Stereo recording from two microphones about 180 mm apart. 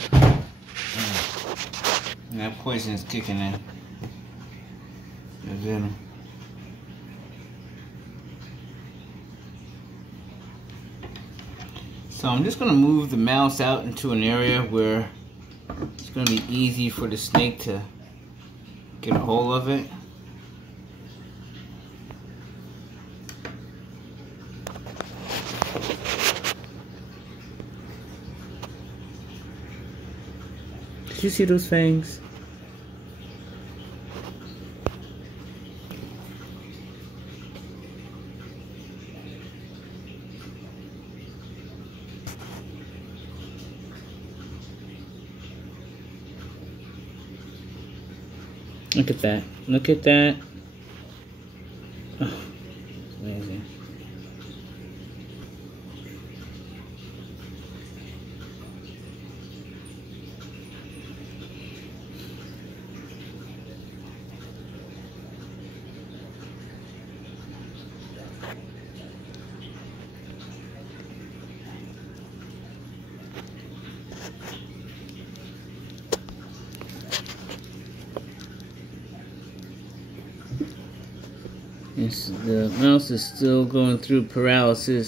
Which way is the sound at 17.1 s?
5° left (ahead or behind).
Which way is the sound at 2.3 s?
5° left (ahead or behind).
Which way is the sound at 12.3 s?
Centre (ahead or behind).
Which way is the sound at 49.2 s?
35° right (ahead or behind).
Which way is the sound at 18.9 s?
5° right (ahead or behind).